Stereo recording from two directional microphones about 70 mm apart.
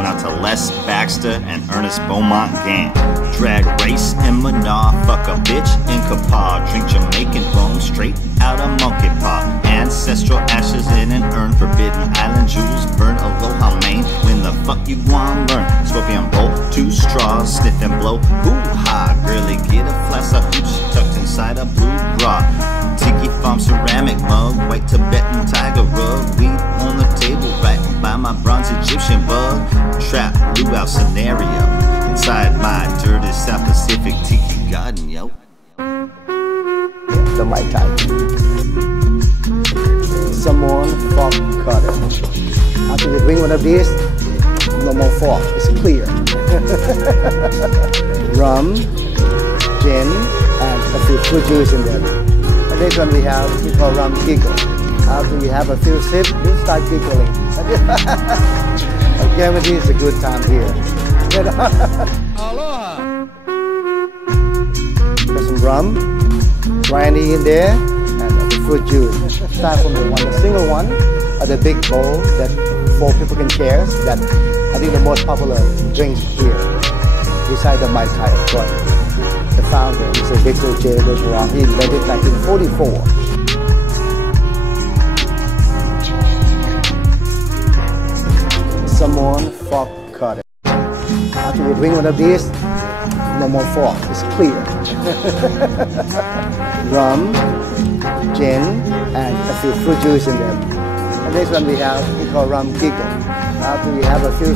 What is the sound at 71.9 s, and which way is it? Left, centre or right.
Music, right.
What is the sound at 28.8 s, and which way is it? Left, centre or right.
Music, centre.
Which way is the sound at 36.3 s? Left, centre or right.
Right.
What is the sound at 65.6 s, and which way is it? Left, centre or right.
Music, centre.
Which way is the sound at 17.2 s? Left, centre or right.
Centre.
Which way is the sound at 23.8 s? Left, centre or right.
Centre.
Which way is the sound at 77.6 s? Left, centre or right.
Right.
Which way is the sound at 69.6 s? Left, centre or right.
Right.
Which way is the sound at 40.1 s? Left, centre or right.
Right.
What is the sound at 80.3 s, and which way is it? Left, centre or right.
Music, right.